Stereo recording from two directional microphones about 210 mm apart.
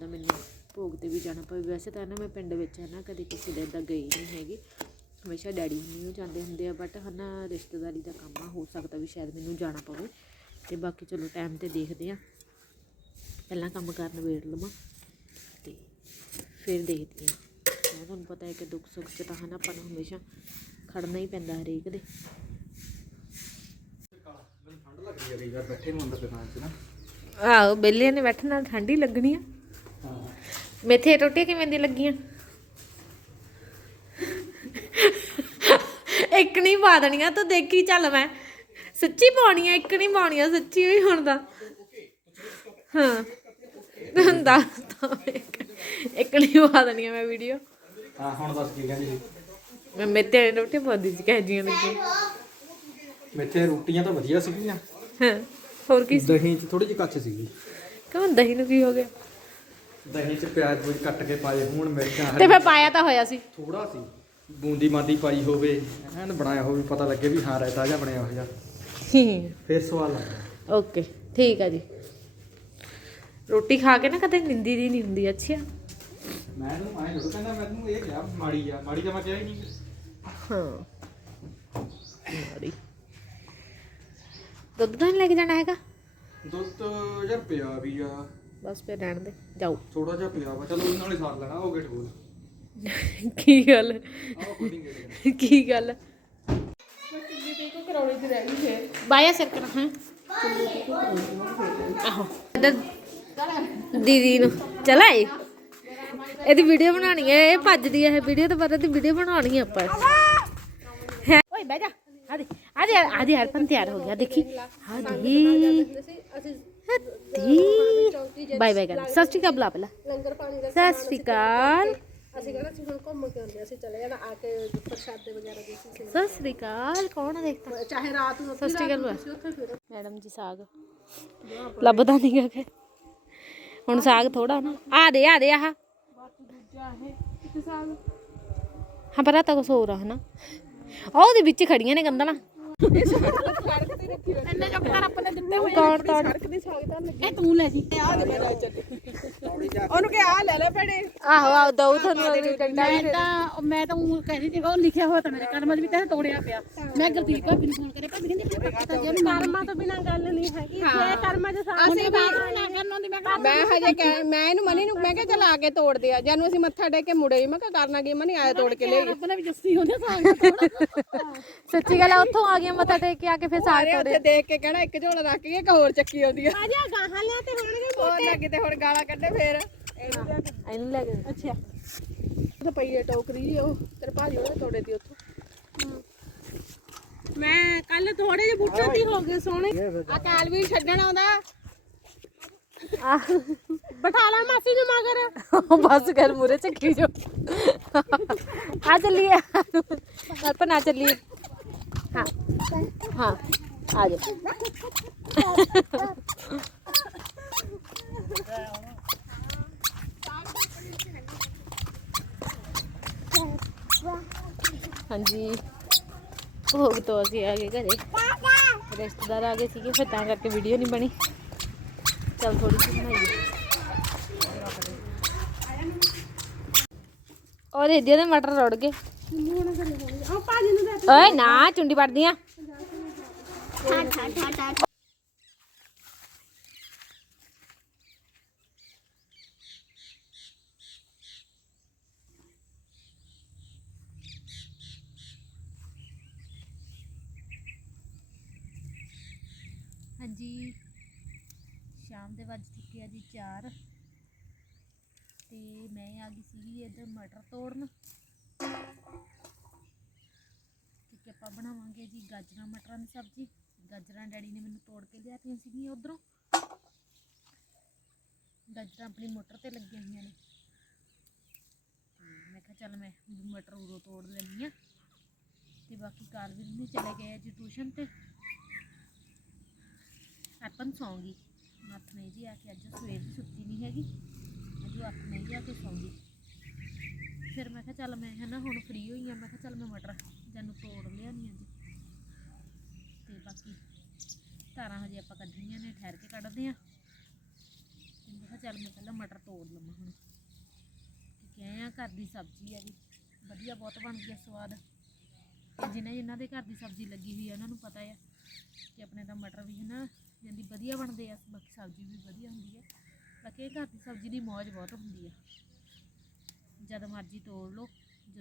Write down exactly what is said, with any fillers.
ਮੈਨੂੰ ਭੋਗ 'ਤੇ ਵੀ ਜਾਣਾ ਪਵੇ। ਵੈਸੇ ਤਾਂ ਨਾ ਮੈਂ ਪਿੰਡ ਵਿੱਚ ਹੈ ਨਾ ਕਦੇ ਕਿਸੇ ਦੇ ਇੱਦਾਂ ਗਈ ਨਹੀਂ ਹੈਗੀ, ਹਮੇਸ਼ਾ ਡੈਡੀ ਨਹੀਂ ਜਾਂਦੇ ਹੁੰਦੇ ਆ, ਬਟ ਹੈ ਨਾ ਰਿਸ਼ਤੇਦਾਰੀ ਦਾ ਕੰਮ ਆ, ਹੋ ਸਕਦਾ ਵੀ ਸ਼ਾਇਦ ਮੈਨੂੰ ਜਾਣਾ ਪਵੇ। ਅਤੇ ਬਾਕੀ ਚਲੋ ਟਾਈਮ 'ਤੇ ਦੇਖਦੇ ਹਾਂ, ਪਹਿਲਾਂ ਕੰਮ ਕਾਰ ਨਿਬੇੜ ਲਵਾਂ ਅਤੇ ਫਿਰ ਦੇਖਦੀ ਹਾਂ। ਤੁਹਾਨੂੰ ਪਤਾ ਹੈ ਕਿ ਦੁੱਖ ਸੁੱਖ 'ਚ ਤਾਂ ਹੈ ਨਾ ਆਪਾਂ ਨੂੰ ਹਮੇਸ਼ਾ ਖੜਨਾ ਹੀ ਪੈਂਦਾ ਹਰੇਕ ਦੇ। ਆਹੋ ਵਿਹਲਿਆਂ ਨੇ ਬੈਠਣ ਨਾਲ ਠੰਡ ਹੀ ਲੱਗਣੀ ਆ। ਮੇਥੇ ਰੋਟੀਆਂ ਕਿਵੇਂ ਦੀਆਂ ਲੱਗੀਆਂ? ਇੱਕ ਨਹੀਂ ਪਾ ਦੇਣੀਆਂ ਤੂੰ ਦੇਖੀ ਚੱਲ, ਮੈਂ ਸੱਚੀ ਪਾਉਣੀਆਂ, ਇੱਕ ਨਹੀਂ ਪਾਉਣੀਆਂ ਸੱਚੀ ਹੋਈ ਹੁਣ ਦਾ। ਹਾਂ ਦੱਸ ਇੱਕ ਨਹੀਂ ਪਾ ਦੇਣੀਆਂ ਮੈਂ ਵੀਡੀਓ। ਹਾਂ ਹੁਣ ਦੱਸ ਕੀ ਕਹਿੰਦੀ? ਮੈਂ ਮੇਥੇ ਰੋਟੀਆਂ ਪਾਉਂਦੀ ਸੀ, ਕਿਹੋ ਜਿਹੀਆਂ ਲੱਗੀਆਂ? ਮੇਥੇ ਰੋਟੀਆਂ ਤਾਂ ਵਧੀਆ ਸੀਗੀਆਂ। ਹਾਂ ਹੋਰ ਕੀ? ਦਹੀਂ 'ਚ ਥੋੜ੍ਹੀ ਜਿਹੀ ਕੱਚ ਸੀਗੀ। ਕਿਉਂ ਦਹੀਂ ਨੂੰ ਕੀ ਹੋ ਗਿਆ? ਦਹੀਂ 'ਚ ਪਿਆਜ਼ ਪੂਜ ਕੱਟ ਕੇ ਪਾਏ ਹੋਣ, ਮਿਰਚਾਂ ਤੇ ਮੈਂ ਪਾਇਆ ਤਾਂ ਹੋਇਆ ਸੀ ਥੋੜ੍ਹਾ ਸੀ, ਬੂੰਦੀ ਮਾਂਦੀ ਪਾਈ ਹੋਵੇ, ਐਨ ਬਣਾਇਆ ਹੋਵੇ, ਪਤਾ ਲੱਗੇ ਵੀ ਹਾਂ ਰਾਇਤਾ ਜਿਹਾ ਬਣਿਆ ਹੋਇਆ, ਫਿਰ ਸਵਾਦ ਲੱਗਦਾ। ਓਕੇ ਠੀਕ ਆ ਜੀ। ਰੋਟੀ ਖਾ ਕੇ ਨਾ ਕਦੇ ਨਿੰਦੀ ਦੀ ਨਹੀਂ ਹੁੰਦੀ। ਅੱਛਾ ਮੈਂ ਇਹਨੂੰ ਆਏ ਜਦੋਂ ਕਹਿੰਦਾ ਮੈਨੂੰ ਇਹ ਕਿਹਾ ਮਾੜੀ ਆ, ਮਾੜੀ ਤਾਂ ਮੈਂ ਕਿਹਾ ਹੀ ਨਹੀਂ। ਹਾਂ ਮਾੜੀ। ਦੁੱਧ ਤਾਂ ਨਹੀਂ ਲੈ ਕੇ ਜਾਣਾ ਹੈਗਾ? ਦੁੱਧ ਯਾਰ ਪਿਆ ਵੀ ਆ, ਬਸ ਫਿਰ ਰਹਿਣ ਦੇ, ਜਾਓ। ਥੋੜਾ ਜਿਹਾ ਪਿਆ ਵਾ, ਚਲੋ ਨਾਲ ਹੀ ਸਾਰ ਲੈਣਾ। ਉਹ ਗੇਟ ਖੋਲ। ਕੀ ਗੱਲ ਕੀ ਗੱਲ? ਬਾਇਆ ਸਿਰ ਕਰ। ਹਾਂ ਆਹੋ ਦੀਦੀ ਨੂੰ ਚਲਾਈ ਇਹਦੀ ਵੀਡੀਓ ਬਣਾਉਣੀ ਹੈ, ਇਹ ਭੱਜਦੀ ਹੈ ਇਹ ਵੀਡੀਓ ਤੋਂ ਬਾਅਦ ਇਹਦੀ ਵੀਡੀਓ ਬਣਾਉਣੀ ਹੈ ਆਪਾਂ। ਹੈ ਓਏ ਬਹਿ ਜਾ। ਆਦੇ ਆਦੇ ਆਦੇ ਹਰਪਨ ਤਿਆਰ ਹੋ ਗਿਆ, ਦੇਖੀ। ਆਦੀ ਬਾਏ ਬਾਏ ਕਰ। ਸਤਿ ਸ਼੍ਰੀ ਅਕਾਲ ਬੁਲਾ ਪਹਿਲਾਂ। ਲੰਗਰ ਪਾਣੀ ਦਾ ਸਤਿ ਸ਼੍ਰੀ ਅਕਾਲ। ਅਸੀਂ ਕਹਿੰਦਾ ਸੀ ਹੁਣ ਘੁੰਮ ਕੇ ਆਉਂਦੇ, ਅਸੀਂ ਚਲੇ ਜਾਣਾ ਆ ਕੇ ਪ੍ਰਸ਼ਾਦੇ ਵਗੈਰਾ ਦੇ। ਸਤਿ ਸ਼੍ਰੀ ਅਕਾਲ। ਕੌਣ ਦੇਖਦਾ? ਚਾਹੇ ਰਾਤ ਨੂੰ। ਸਤਿ ਸ਼੍ਰੀ ਅਕਾਲ ਮੈਡਮ ਜੀ। ਸਾਗ ਲੱਭਦਾ ਨਹੀਂ ਗਾ ਹੁਣ, ਸਾਗ ਥੋੜਾ ਨਾ। ਆ ਦੇ ਆ ਦੇ ਆਹ ਹਾਂ ਪਰ ਤਾਂ ਕੁਛ ਹੋਰ ਆ ਹਨਾ। ਉਹ ਉਹਦੇ ਵਿੱਚ ਖੜੀਆਂ ਨੇ ਗੰਦਲਾਂ। ਕੌਣ ਤੋੜ? ਇਹ ਤੂੰ ਲੈ ਜੀ। ਉਹਨੂੰ ਕਿਹਾ ਆ ਲੈ ਲੈ ਭੈਣੇ। ਆਹੋ ਆਹੋ ਦਊ ਤੁਹਾਨੂੰ। ਮੈਂ ਤਾਂ ਮੈਂ ਤਾਂ ਉਹ ਕਹਿੰਦੀ ਸੀ, ਉਹ ਲਿਖਿਆ ਹੋਇਆ ਤਾਂ ਮੇਰੇ ਕਰਮਾਂ 'ਚ ਵੀ ਤਾਂ ਤੋੜਿਆ ਪਿਆ। ਮੈਂ ਗੁਰਦੀਪ ਭਾਬੀ ਨੂੰ ਫੋਨ ਕਰਿਆ, ਭਾਬੀ ਕਹਿੰਦੀ ਪਤਾ ਜੇ ਕਰਮਾਂ ਤੋਂ ਬਿਨਾਂ ਗੱਲ ਨਹੀਂ ਹੈਗੀ। ਜੇ ਕਰਮਾਂ 'ਚ ਅਸੀਂ ਬਾਹਰ ਨਾ ਕਰਨ ਆਉਂਦੀ। ਮੈਂ ਮੈਂ ਹਜੇ ਕਹਿ ਮੈਂ ਇਹਨੂੰ ਮਨੀ ਨੂੰ ਮੈਂ ਕਿਹਾ ਚੱਲ ਆ ਕੇ ਤੋੜਦੇ ਆ। ਜਾਨੂੰ ਅਸੀਂ ਮੱਥਾ ਟੇਕ ਕੇ ਮੁੜੇ, ਮੈਂ ਕਿਹਾ ਕਰਨਾ ਕੀ ਮਨੀ ਆਇਆ ਤੋੜ ਕੇ ਲੈ। ਰੱਬ ਨੇ ਵੀ ਜੱਸੀ ਹੁੰਦੇ ਸਾਗ। ਸੱਚੀ ਗੱਲ ਆ, ਉੱਥੋਂ ਆ ਗਈਆਂ ਮੱਥਾ ਟੇਕ ਕੇ ਆ ਕੇ ਫਿਰ ਸਾਗ ਤੋੜੇ ਦੇਖ ਕੇ ਕਹਿਣਾ ਇੱਕ ਝੋਲਾ ਰੱਖ ਕੇ ਇੱਕ ਹੋਰ ਚੱਕੀ ਆਉਂਦੀ ਆ। ਆ ਜਾ ਗਾਹਾਂ ਲਿਆ ਤੇ ਹੋਣਗੇ ਹੋਰ ਨਾ ਕਿਤੇ ਹੁਣ ਗਾਲਾਂ ਕੱਢੇ ਫੇਰ ਇਹਨੂੰ ਲੈ ਕੇ। ਅੱਛਾ ਤਾਂ ਪਈ ਹੈ ਟੋਕਰੀ ਉਹ ਤੇਰੇ ਭਾਜੀ ਉਹਨੇ ਤੋੜੇ ਦੀ ਉੱਥੋਂ। ਮੈਂ ਕੱਲ ਥੋੜੇ ਜਿਹੇ ਬੂਟੇ ਦੀ ਹੋ ਗਏ ਸੋਹਣੇ। ਆ ਕਾਲ ਵੀ ਛੱਡਣ ਆਉਂਦਾ ਬਿਠਾ ਲਾ ਮਾਸੀ ਨੂੰ ਮਗਰ ਬਸ ਕਰ ਮੂਰੇ ਚੱਕੀ ਜੋ ਆ ਚੱਲੀਏ ਅਰਪਨ ਆ ਚੱਲੀਏ। हाँ हाँ आ जाओ। हाँ जी भोग तो असीं आ गए घरे, रिश्तेदार आ गए थे फिर तां करके वीडियो नहीं बनी। चल थोड़ी सी बनाइए। और इधर मटर रुड़ गए। ओए ना चुंडी पड़ दियां। हाँ जी शाम के वज चुके हैं जी चार ते मैं आ गई सी इधर मटर तोड़न। कि आप बनावांगे जी गाजर मटर की सब्जी। गाजर डैडी ने मैंने तोड़ के लिया सी उधरों। गाजर अपनी मोटर ते लगी हुई ने, मैं कहा चल मैं मटर उदों तोड़ लैनी हाँ। तो बाकी कारवीर भी चले गए जी ट्यूशन ते। अपन सौंगी हथ नहीं जी आके अज सवेर की सुती नहीं हैगी, अज हथ नहीं जी आके सौंगी। फिर मैं कहा चल मैं है ना हुण फ्री हुई हाँ, मैं कहा चल मैं मटर जानू तोड़ लिया जी। तो बाकी धारा हजे आप कढ़निया ने, ठहर के कढ़ते हैं। मैं कहा चल मैं पहले मटर तोड़ लवां हुण, क्योंकि आए घर की सब्जी है जी वधिया बहुत बन गया स्वाद। जिन्हें जिन्हों के घर की सब्जी लगी हुई है उन्होंने पता है कि अपने तो मटर भी है ना जल्दी वधिया बनते हैं, बाकी सब्जी भी वधिया होंगी है। बाकी घर की सब्जी की मौज बहुत होंगी है, जद मर्जी तोड़ लो।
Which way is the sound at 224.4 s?
20° right (ahead or behind).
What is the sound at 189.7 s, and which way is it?
Speech, 35° left (ahead or behind).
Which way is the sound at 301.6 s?
5° left (ahead or behind).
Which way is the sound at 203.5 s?
20° right (ahead or behind).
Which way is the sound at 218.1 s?
20° right (ahead or behind).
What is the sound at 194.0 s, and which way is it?
Speech, 15° left (ahead or behind).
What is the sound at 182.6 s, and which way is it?
Speech, 35° left (ahead or behind).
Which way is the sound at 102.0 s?
Centre (ahead or behind).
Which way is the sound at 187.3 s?
50° left (ahead or behind).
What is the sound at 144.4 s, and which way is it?
Speech, centre (ahead or behind).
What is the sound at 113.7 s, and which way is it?
A woman's voice, 5° right (ahead or behind).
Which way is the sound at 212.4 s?
15° right (ahead or behind).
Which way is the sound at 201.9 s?
5° right (ahead or behind).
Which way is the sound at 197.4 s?
Centre (ahead or behind).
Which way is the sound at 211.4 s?
25° right (ahead or behind).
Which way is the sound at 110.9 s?
5° right (ahead or behind).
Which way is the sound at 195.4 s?
5° right (ahead or behind).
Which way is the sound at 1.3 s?
5° left (ahead or behind).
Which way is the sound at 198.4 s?
10° right (ahead or behind).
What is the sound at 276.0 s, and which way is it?
Speech, 10° left (ahead or behind).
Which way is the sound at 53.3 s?
Centre (ahead or behind).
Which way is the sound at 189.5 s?
Centre (ahead or behind).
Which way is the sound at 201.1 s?
25° right (ahead or behind).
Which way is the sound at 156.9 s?
20° right (ahead or behind).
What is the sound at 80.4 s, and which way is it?
Speech, 15° right (ahead or behind).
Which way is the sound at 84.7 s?
5° right (ahead or behind).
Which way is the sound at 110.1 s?
15° left (ahead or behind).